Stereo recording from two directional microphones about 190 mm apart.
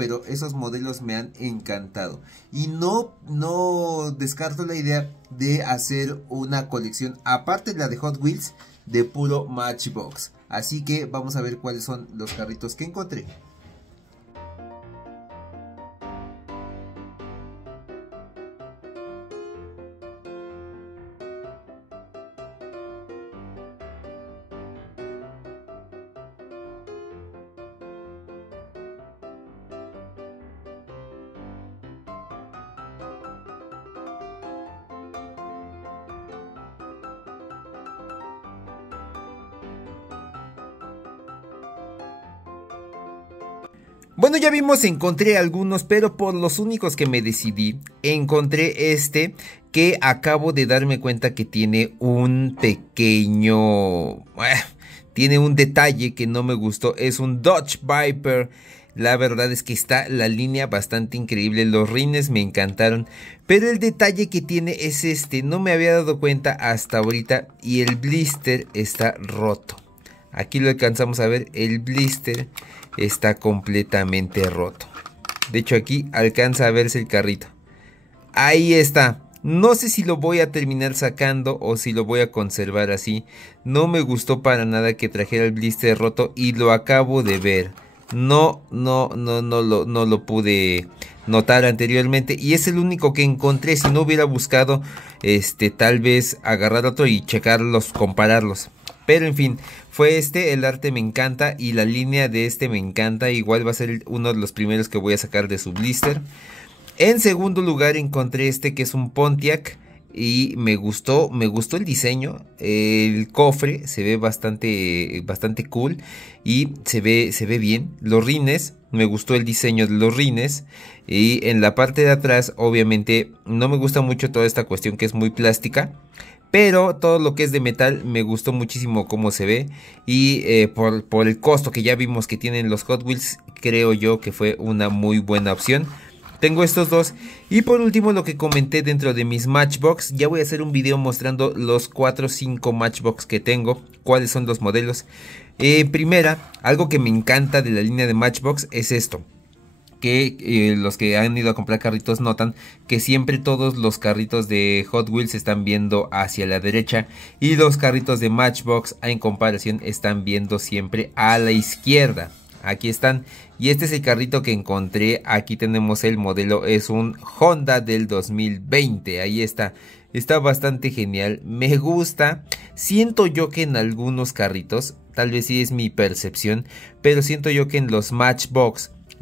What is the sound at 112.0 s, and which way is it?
Speech, 5° left (ahead or behind).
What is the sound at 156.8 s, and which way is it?
Speech, 5° left (ahead or behind).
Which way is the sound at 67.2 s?
Centre (ahead or behind).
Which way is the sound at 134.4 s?
Centre (ahead or behind).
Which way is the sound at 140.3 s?
10° right (ahead or behind).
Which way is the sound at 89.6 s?
Centre (ahead or behind).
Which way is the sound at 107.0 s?
Centre (ahead or behind).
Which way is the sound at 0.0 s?
15° right (ahead or behind).